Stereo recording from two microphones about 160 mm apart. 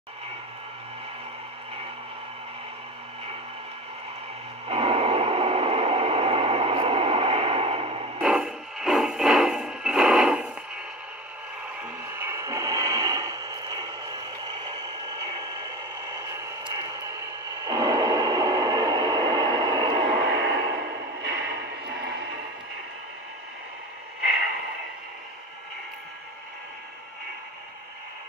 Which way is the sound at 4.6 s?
35° right (ahead or behind).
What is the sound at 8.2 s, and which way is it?
Music, 5° right (ahead or behind).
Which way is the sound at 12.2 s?
15° right (ahead or behind).